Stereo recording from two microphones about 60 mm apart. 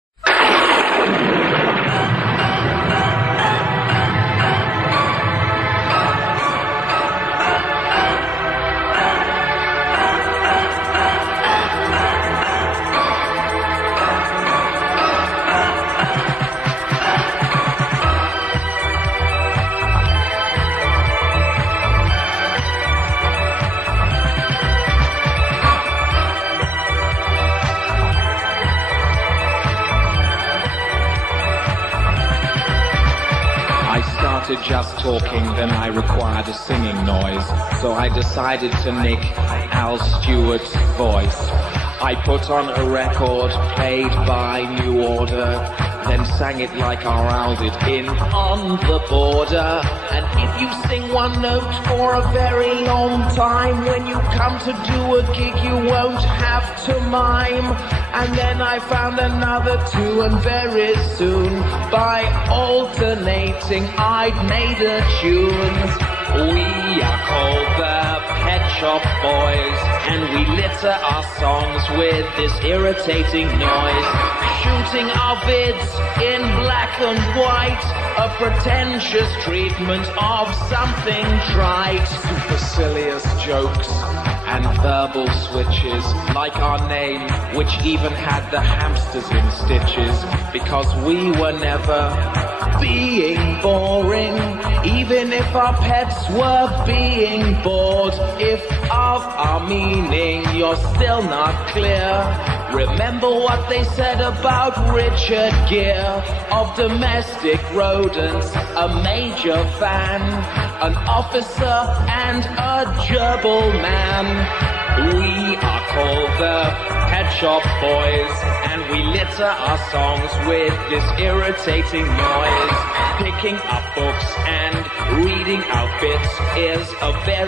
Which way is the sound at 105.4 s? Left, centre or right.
Centre.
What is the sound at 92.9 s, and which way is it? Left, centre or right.
Music, centre.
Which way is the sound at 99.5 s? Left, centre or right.
Right.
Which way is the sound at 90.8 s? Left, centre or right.
Right.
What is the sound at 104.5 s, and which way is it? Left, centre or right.
Music, right.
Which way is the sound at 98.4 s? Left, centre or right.
Centre.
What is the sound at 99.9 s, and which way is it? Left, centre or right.
Speech, centre.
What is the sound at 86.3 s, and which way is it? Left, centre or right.
Speech, right.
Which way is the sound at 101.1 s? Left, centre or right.
Right.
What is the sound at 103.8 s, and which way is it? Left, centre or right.
Music, centre.